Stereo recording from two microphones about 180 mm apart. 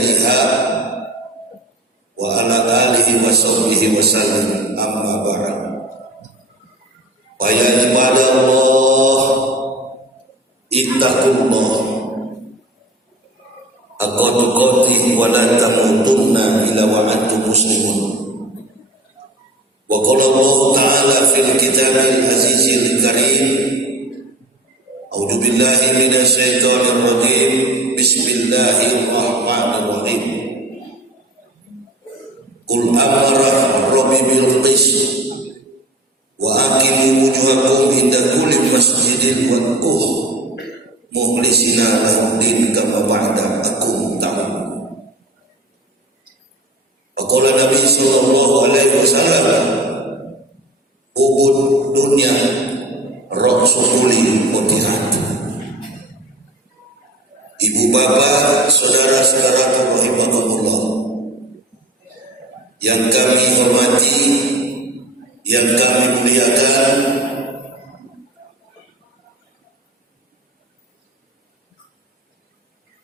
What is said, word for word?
wa ala alihi wa sahbihi wa sallam, amma ba'd. Wa ya ibadallah ittaqullah haqqa tuqatih wa la tamutunna illa wa antum muslimun. Wa qala Allah ta'ala fil kitabil azizil karim, a'udzu billahi minasy syaithanir rajim, bismillahirrahmanirrahim. Qul amara rabbi bil qist wa aqimu wujuhakum inda kulli masjidin wad'uh mukhlisina lahu din kama ba'da'akum ta'lamun. Qala Nabi sallallahu alaihi wasallam, ubud dunya rasulul mutihat. Ibu bapak, saudara-saudara rahimakumullah yang kami hormati, yang kami muliakan,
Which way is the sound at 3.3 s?
60° right (ahead or behind).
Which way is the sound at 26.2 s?
65° right (ahead or behind).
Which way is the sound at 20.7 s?
55° right (ahead or behind).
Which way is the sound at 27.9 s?
65° right (ahead or behind).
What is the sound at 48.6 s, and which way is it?
Music, 65° right (ahead or behind).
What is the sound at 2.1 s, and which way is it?
Mantra, 65° right (ahead or behind).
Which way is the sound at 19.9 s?
50° right (ahead or behind).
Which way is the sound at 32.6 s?
65° right (ahead or behind).